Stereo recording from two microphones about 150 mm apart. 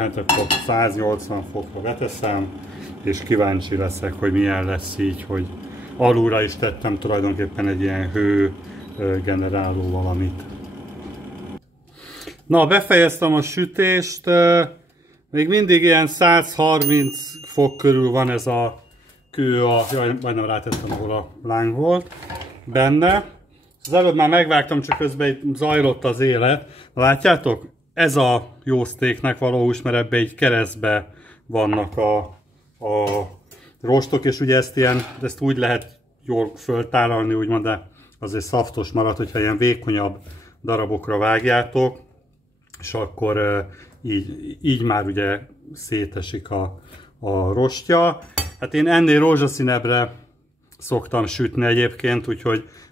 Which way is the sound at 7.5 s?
Centre (ahead or behind).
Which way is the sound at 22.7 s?
25° right (ahead or behind).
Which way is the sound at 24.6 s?
10° left (ahead or behind).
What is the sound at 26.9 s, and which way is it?
Speech, 15° left (ahead or behind).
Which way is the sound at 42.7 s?
15° left (ahead or behind).